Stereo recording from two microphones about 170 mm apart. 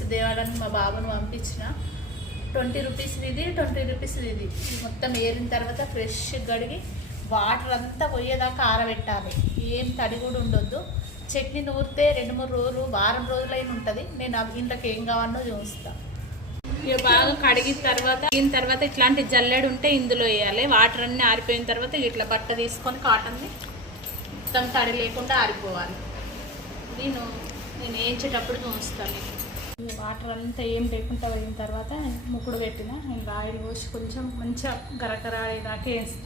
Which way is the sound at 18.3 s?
60° right (ahead or behind).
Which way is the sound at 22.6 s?
25° right (ahead or behind).